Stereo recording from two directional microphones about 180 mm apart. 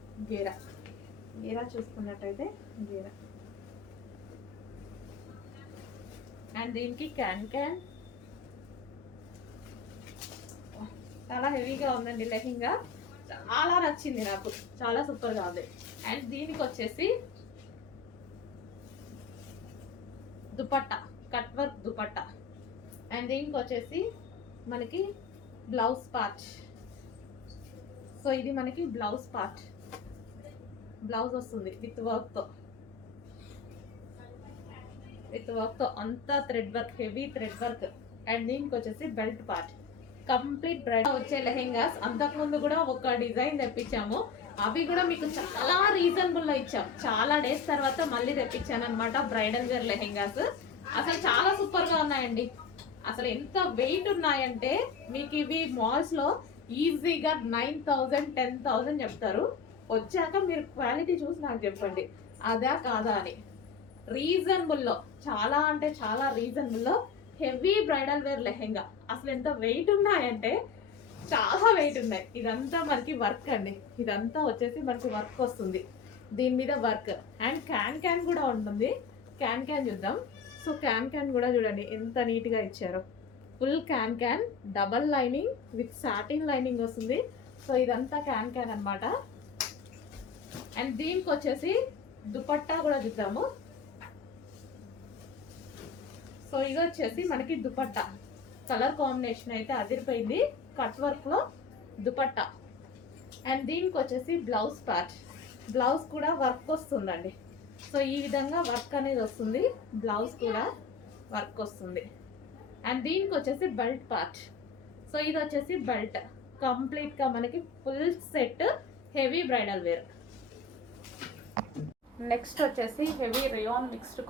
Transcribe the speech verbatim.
గేరా గేరా చూసుకున్నట్టయితే గేరా అండ్ దీనికి can can చాలా హెవీగా ఉందండి లెహంగా. చాలా నచ్చింది నాకు, చాలా సూపర్గా ఉంది. అండ్ దీనికి వచ్చేసి dupatta, cut work dupatta. And దీనికి వచ్చేసి మనకి బ్లౌజ్ పార్ట్. సో ఇది మనకి బ్లౌజ్ పార్ట్, బ్లౌజ్ వస్తుంది విత్ వర్క్తో, విత్ వర్క్తో అంతా thread work, heavy thread work. And దీనికి వచ్చేసి బెల్ట్ పార్ట్, కంప్లీట్ బ్రైడ్ వచ్చే లెహెంగాస్. అంతకుముందు కూడా ఒక డిజైన్ తెప్పించాము, అవి కూడా మీకు చాలా రీజనబుల్ లో ఇచ్చాం. చాలా డేస్ తర్వాత మళ్ళీ తెప్పించాను అనమాట బ్రైడల్ వేర్ లెహెంగాస్. అసలు చాలా సూపర్ గా ఉన్నాయండి. అసలు ఎంత వెయిట్ ఉన్నాయంటే మీకు ఇవి మాల్స్ లో ఈజీగా నైన్ థౌజండ్ టెన్ థౌజండ్ చెప్తారు. వచ్చాక మీరు క్వాలిటీ చూసి నాకు చెప్పండి అదా కాదా అని. రీజనబుల్ లో, చాలా అంటే చాలా రీజనబుల్ లో హెవీ బ్రైడల్ వేర్ లెహెంగా. అసలు ఎంత వెయిట్ ఉన్నాయంటే చాలా వెయిట్ ఉన్నాయి. ఇదంతా మనకి వర్క్ అండి, ఇదంతా వచ్చేసి మనకి వర్క్ వస్తుంది దీని మీద వర్క్. అండ్ క్యాన్ క్యాన్ కూడా ఉంటుంది. క్యాన్ క్యాన్ చూద్దాం. సో క్యాన్ క్యాన్ కూడా చూడండి ఎంత నీట్గా ఇచ్చారో. Full can can, double lining with satin lining వస్తుంది. సో ఇదంతా క్యాన్ క్యాన్ అనమాట. అండ్ దీనికి వచ్చేసి దుపట్టా కూడా చూద్దాము. సో ఇది వచ్చేసి మనకి దుపట్టా, కలర్ కాంబినేషన్ అయితే అదిరిపోయింది, కట్ వర్క్ లో దుపట్టా. అండ్ దీనికి వచ్చేసి బ్లౌజ్ పార్ట్, బ్లౌజ్ కూడా వర్క్ వస్తుందండి. సో ఈ విధంగా వర్క్ అనేది వస్తుంది, బ్లౌజ్ కూడా వర్క్ వస్తుంది. అండ్ దీనికి వచ్చేసి బెల్ట్ పార్ట్. సో ఇది వచ్చేసి బెల్ట్, కంప్లీట్ గా మనకి full set heavy bridal wear. Next వచ్చేసి హెవీ రేయాన్ మిక్స్డ్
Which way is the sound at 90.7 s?
20° left (ahead or behind).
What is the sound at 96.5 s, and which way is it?
A woman's voice, 20° left (ahead or behind).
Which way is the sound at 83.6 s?
30° left (ahead or behind).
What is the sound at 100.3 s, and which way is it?
A woman's voice, 20° left (ahead or behind).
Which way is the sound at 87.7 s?
30° left (ahead or behind).